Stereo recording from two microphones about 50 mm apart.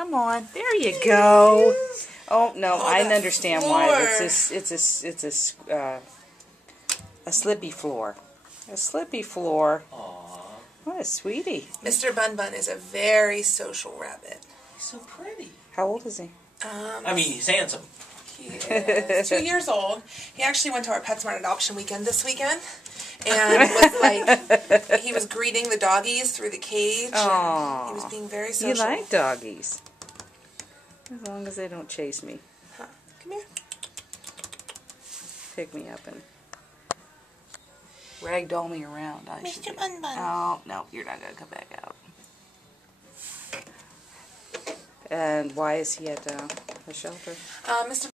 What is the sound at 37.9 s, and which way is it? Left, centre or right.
Music, centre.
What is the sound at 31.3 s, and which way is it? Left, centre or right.
Speech, centre.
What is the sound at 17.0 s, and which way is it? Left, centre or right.
Speech, centre.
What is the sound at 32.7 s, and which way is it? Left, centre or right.
Typing, centre.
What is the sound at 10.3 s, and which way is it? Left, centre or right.
Dog, centre.